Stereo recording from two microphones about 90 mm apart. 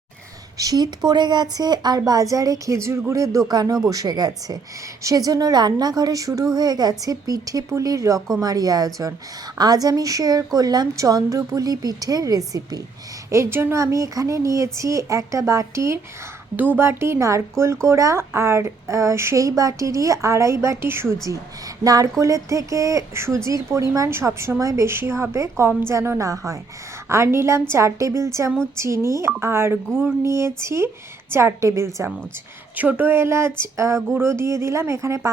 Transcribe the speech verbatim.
শীত পড়ে গেছে আর বাজারে খেজুর গুড়ের দোকানও বসে গেছে। সেজন্য রান্নাঘরে শুরু হয়ে গেছে পিঠে পুলির রকমারি আয়োজন। আজ আমি শেয়ার করলাম চন্দ্রপুলি পিঠের রেসিপি। এর জন্য আমি এখানে নিয়েছি একটা বাটির দু বাটি নারকেল কোড়া আর সেই বাটিরই আড়াই বাটি সুজি। নারকেলের থেকে সুজির পরিমাণ সবসময় বেশি হবে, কম যেন না হয়। আর নিলাম চার টেবিল চামচ চিনি আর গুড় নিয়েছি চার টেবিল চামচ। ছোটো এলাচ গুঁড়ো দিয়ে দিলাম এখানে।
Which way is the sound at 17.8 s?
35° right (ahead or behind).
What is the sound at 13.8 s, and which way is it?
A woman's voice, 40° right (ahead or behind).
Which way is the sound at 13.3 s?
30° right (ahead or behind).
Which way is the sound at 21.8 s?
40° right (ahead or behind).